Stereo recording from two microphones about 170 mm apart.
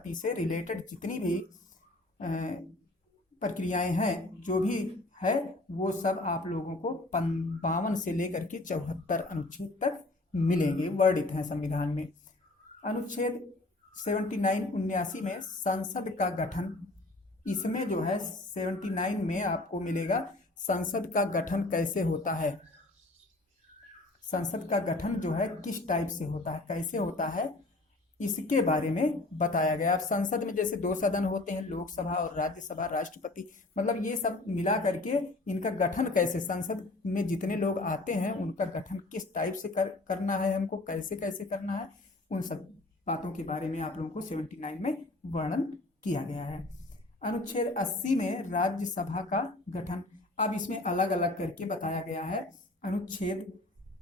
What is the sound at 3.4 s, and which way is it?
Speech, 50° left (ahead or behind).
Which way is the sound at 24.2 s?
50° left (ahead or behind).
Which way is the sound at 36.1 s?
50° left (ahead or behind).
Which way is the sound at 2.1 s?
50° left (ahead or behind).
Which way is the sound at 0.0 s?
50° left (ahead or behind).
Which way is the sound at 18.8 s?
50° left (ahead or behind).